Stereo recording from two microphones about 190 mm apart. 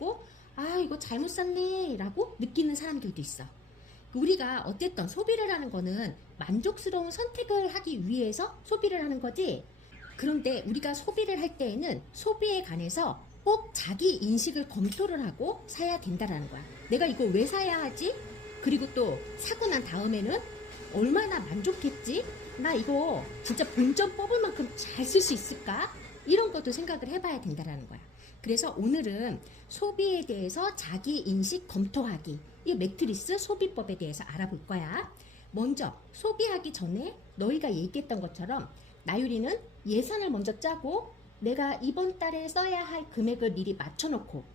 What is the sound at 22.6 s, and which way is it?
A woman's voice, 40° left (ahead or behind).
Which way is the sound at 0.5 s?
45° left (ahead or behind).